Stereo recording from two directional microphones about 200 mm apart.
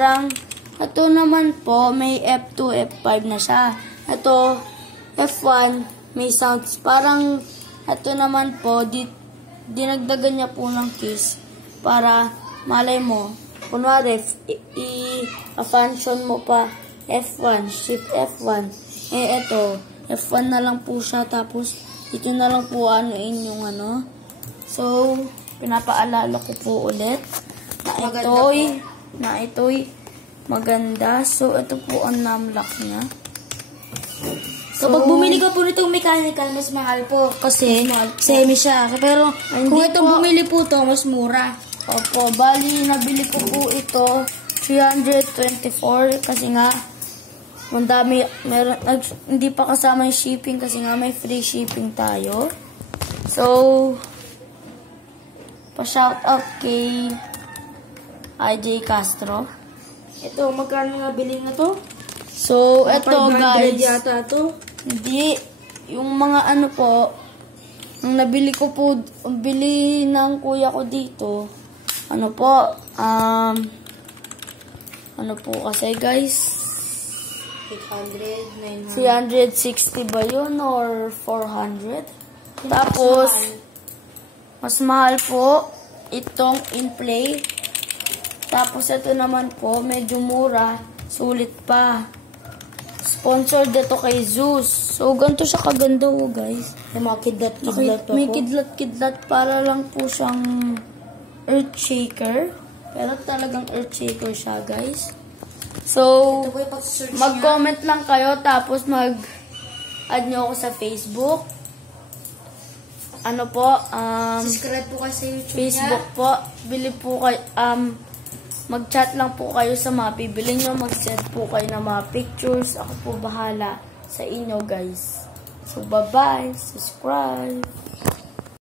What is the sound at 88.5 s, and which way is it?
Speech, 40° left (ahead or behind).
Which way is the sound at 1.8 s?
25° right (ahead or behind).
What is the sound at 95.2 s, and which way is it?
Speech, 25° right (ahead or behind).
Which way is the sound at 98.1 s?
20° right (ahead or behind).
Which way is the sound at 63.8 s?
55° right (ahead or behind).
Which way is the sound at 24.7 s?
35° right (ahead or behind).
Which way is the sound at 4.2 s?
25° right (ahead or behind).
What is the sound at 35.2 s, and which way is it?
A woman's voice, 35° right (ahead or behind).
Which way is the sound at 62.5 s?
50° right (ahead or behind).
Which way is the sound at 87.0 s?
40° left (ahead or behind).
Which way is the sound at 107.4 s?
10° left (ahead or behind).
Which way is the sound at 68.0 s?
50° right (ahead or behind).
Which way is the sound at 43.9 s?
40° left (ahead or behind).